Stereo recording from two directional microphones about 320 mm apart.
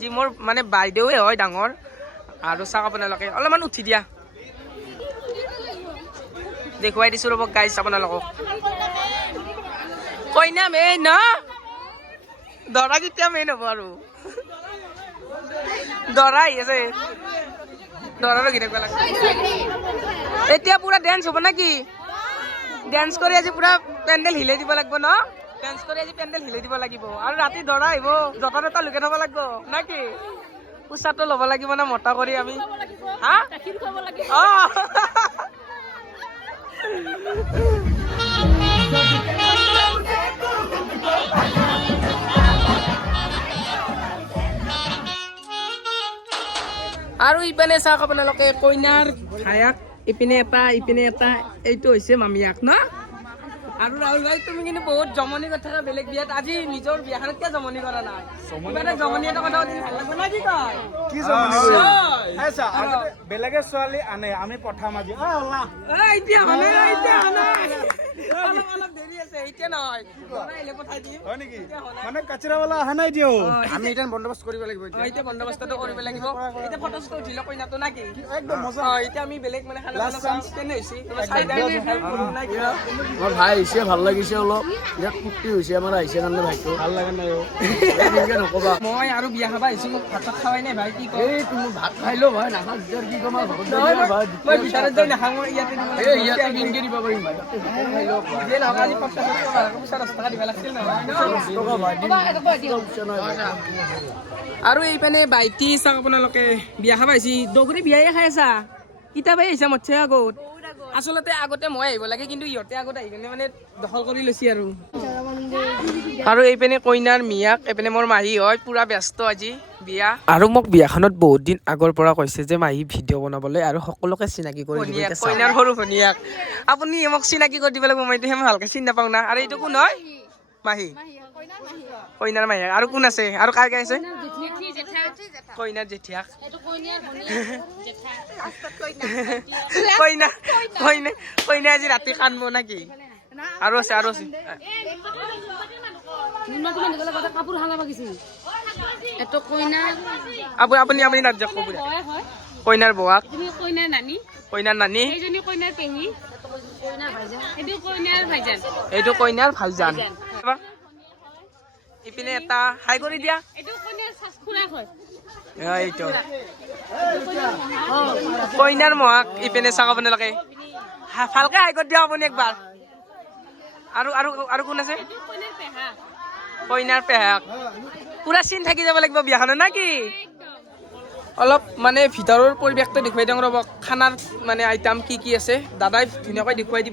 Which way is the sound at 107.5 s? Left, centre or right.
Left.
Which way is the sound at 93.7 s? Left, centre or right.
Centre.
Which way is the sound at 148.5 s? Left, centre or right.
Left.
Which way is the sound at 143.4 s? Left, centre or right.
Centre.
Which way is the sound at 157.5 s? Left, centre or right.
Left.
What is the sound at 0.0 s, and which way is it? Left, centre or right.
Speech, centre.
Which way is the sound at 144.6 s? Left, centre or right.
Left.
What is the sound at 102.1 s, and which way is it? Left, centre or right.
Speech, centre.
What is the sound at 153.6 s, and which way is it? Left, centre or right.
Speech, left.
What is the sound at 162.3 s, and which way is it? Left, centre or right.
Speech, centre.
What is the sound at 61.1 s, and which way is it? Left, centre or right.
Speech, centre.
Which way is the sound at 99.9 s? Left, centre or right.
Centre.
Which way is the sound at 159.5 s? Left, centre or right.
Centre.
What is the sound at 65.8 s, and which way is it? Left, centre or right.
Speech, left.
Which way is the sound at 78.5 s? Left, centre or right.
Centre.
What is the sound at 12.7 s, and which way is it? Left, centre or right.
Speech, centre.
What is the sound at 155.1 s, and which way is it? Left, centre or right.
Speech, left.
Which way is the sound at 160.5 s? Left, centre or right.
Centre.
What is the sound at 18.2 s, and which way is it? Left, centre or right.
Speech, centre.